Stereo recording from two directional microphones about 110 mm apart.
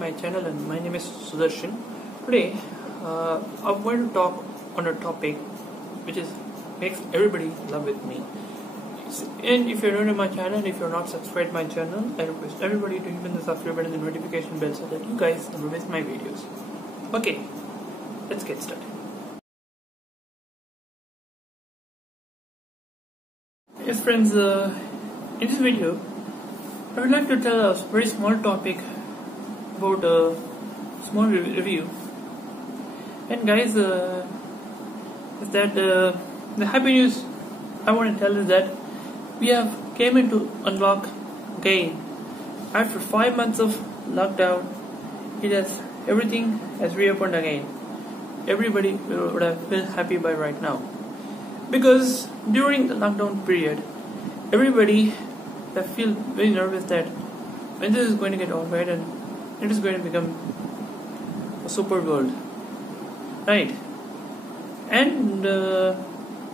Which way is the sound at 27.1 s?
15° left (ahead or behind).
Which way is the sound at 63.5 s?
5° left (ahead or behind).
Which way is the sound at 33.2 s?
15° left (ahead or behind).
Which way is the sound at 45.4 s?
10° left (ahead or behind).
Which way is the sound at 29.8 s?
15° left (ahead or behind).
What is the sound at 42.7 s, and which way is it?
Speech, 10° left (ahead or behind).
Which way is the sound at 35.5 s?
15° left (ahead or behind).